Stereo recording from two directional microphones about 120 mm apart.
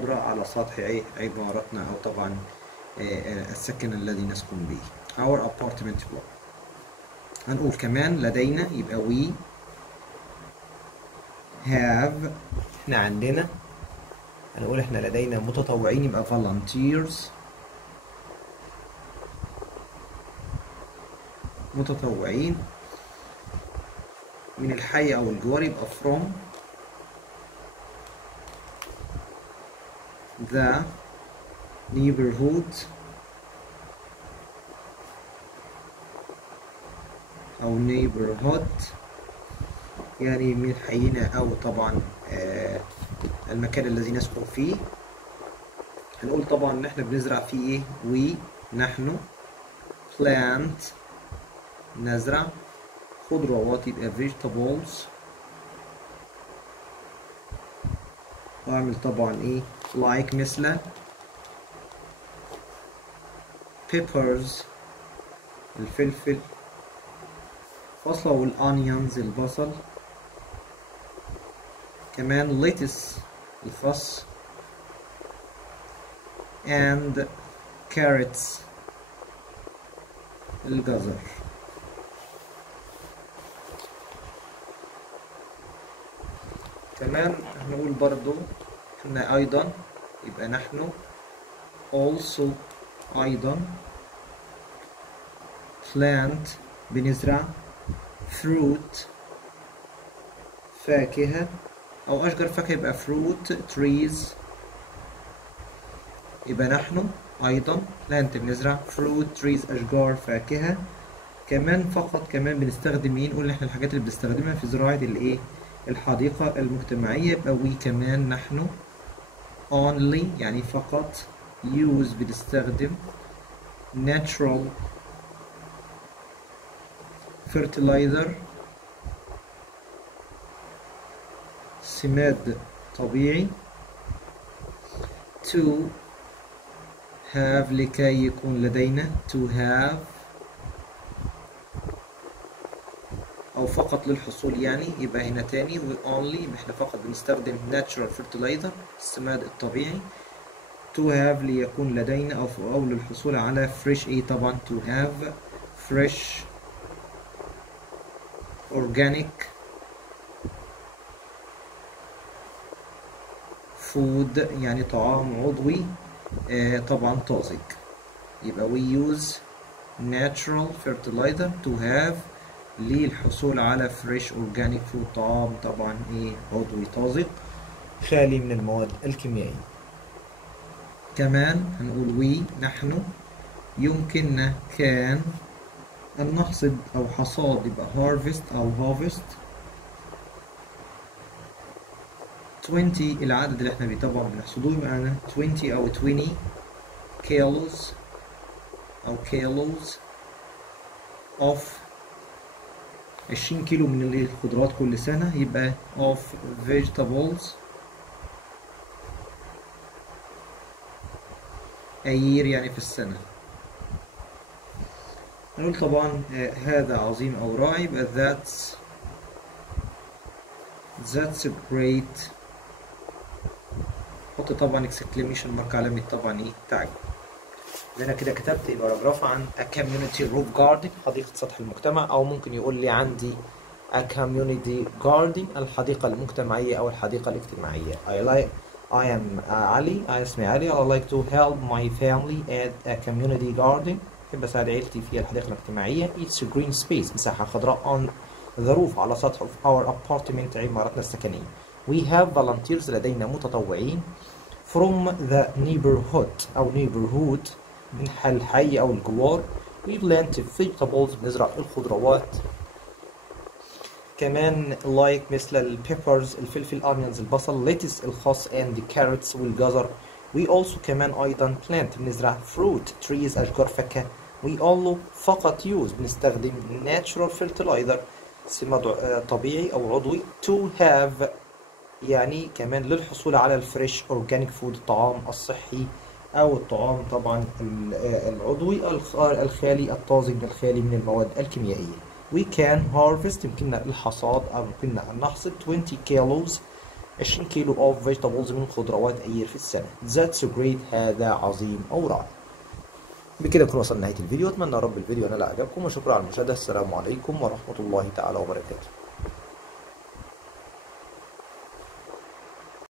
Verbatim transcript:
على سطح ايه عمارتنا او طبعا السكن الذي نسكن به. our apartment block. هنقول كمان لدينا، يبقى we have، احنا عندنا، هنقول احنا لدينا متطوعين يبقى volunteers، متطوعين من الحي او الجوار يبقى from the neighborhood أو neighborhood، يعني من حينا أو طبعا آه المكان الذي نسكن فيه. هنقول طبعا إن إحنا بنزرع فيه إيه؟ we نحن plant نزرع خضروات يبقى vegetables، وأعمل طبعا إيه؟ like مثل peppers الفلفل، فصلة والonions البصل، كمان lettuce الخس، and carrots الجزر. كمان هنقول برضو احنا ايضا، يبقى نحن also ايضا plant بنزرع fruit فاكهة أو أشجار فاكهة يبقى fruit trees، يبقى نحن أيضا plant بنزرع fruit trees أشجار فاكهة. كمان فقط كمان بنستخدم مين؟ نقول إحنا الحاجات اللي بنستخدمها في زراعة الإيه؟ الحديقة المجتمعية، يبقى we كمان نحن only يعني فقط use بنستخدم natural fertilizer سماد طبيعي to have لكي يكون لدينا to have أو فقط للحصول يعني، يبقى هنا تاني we only احنا فقط بنستخدم natural fertilizer السماد الطبيعي to have ليكون لدينا أو أو للحصول على fresh ايه طبعا to have fresh organic food يعني طعام عضوي آه طبعا طازج. يبقى we use natural fertilizer to have للحصول على fresh organic food طعام طبعا ايه عضوي طازج خالي من المواد الكيميائية. كمان هنقول we نحن يمكننا كان أن نحصد أو حصاد يبقى harvest أو harvest عشرين العدد اللي احنا طبعا بنحصدوه معانا عشرين أو عشرين kilos أو kilos of عشرين كيلو من الخضروات كل سنة يبقى of vegetables a year يعني في السنة. نقول طبعا آه هذا عظيم أو رائع يبقى that's that's great. حط طبعا exclamation mark علامة طبعا ايه تعجب. انا كده كتبت باراجراف عن a community roof garden حديقة سطح المجتمع، او ممكن يقول لي عندي a community garden الحديقة المجتمعية او الحديقة الاجتماعية. I like I am علي I اسمي علي I like to help my family at a community garden. بحب اساعد عيلتي في الحديقة الاجتماعية. It's a green space مساحة خضراء on the roof على سطح of our apartment عمارتنا السكنية. We have volunteers لدينا متطوعين from the neighborhood أو neighborhood من الحي أو الجوار. We plant vegetables بنزرع الخضروات. كمان like مثل البيبرز الفلفل onions البصل lettuce الخس and the carrots والجزر. We also كمان أيضا plant بنزرع fruit trees أشجار فاكهة. We also فقط use بنستخدم natural fertilizer سماد طبيعي أو عضوي to have يعني كمان للحصول على الفريش اورجانيك فود الطعام الصحي او الطعام طبعا العضوي الخالي الطازج الخالي من المواد الكيميائيه. We can harvest يمكننا الحصاد او يمكننا ان نحصد عشرين كيلوز عشرين كيلو of vegetables من الخضروات أير في السنه. That's great هذا عظيم او رائع. بكده نكون وصلنا لنهايه الفيديو. اتمنى رب الفيديو ينال اعجابكم وشكرا على المشاهده. السلام عليكم ورحمه الله تعالى وبركاته.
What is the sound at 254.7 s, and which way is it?
Speech, 55° left (ahead or behind).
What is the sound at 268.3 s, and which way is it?
Speech, 50° left (ahead or behind).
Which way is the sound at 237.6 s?
50° left (ahead or behind).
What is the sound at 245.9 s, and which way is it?
Speech, 50° left (ahead or behind).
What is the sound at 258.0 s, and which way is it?
Speech, 50° left (ahead or behind).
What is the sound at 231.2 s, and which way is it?
Speech, 60° left (ahead or behind).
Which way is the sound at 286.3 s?
70° left (ahead or behind).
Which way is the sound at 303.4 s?
30° left (ahead or behind).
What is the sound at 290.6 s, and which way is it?
Speech, 50° left (ahead or behind).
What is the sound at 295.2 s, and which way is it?
Speech, 55° left (ahead or behind).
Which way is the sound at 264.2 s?
70° left (ahead or behind).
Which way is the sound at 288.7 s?
55° left (ahead or behind).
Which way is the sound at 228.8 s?
90° left.